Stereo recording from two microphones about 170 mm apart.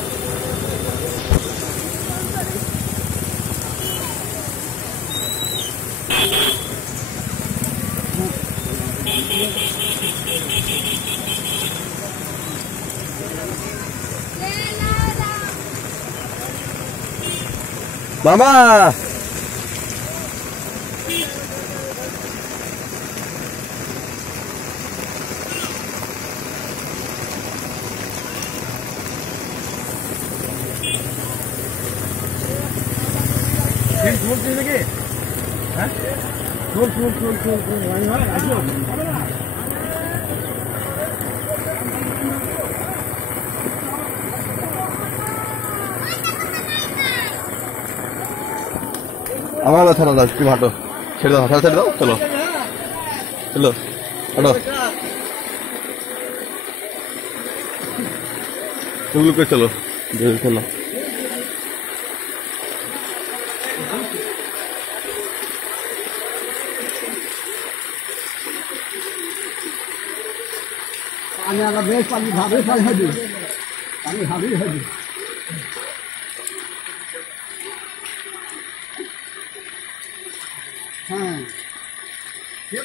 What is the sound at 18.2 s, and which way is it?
Speech, 5° right (ahead or behind).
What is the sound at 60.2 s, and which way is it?
Speech, 30° right (ahead or behind).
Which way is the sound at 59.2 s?
10° right (ahead or behind).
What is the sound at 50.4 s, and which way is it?
Speech, 20° right (ahead or behind).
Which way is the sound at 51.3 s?
Centre (ahead or behind).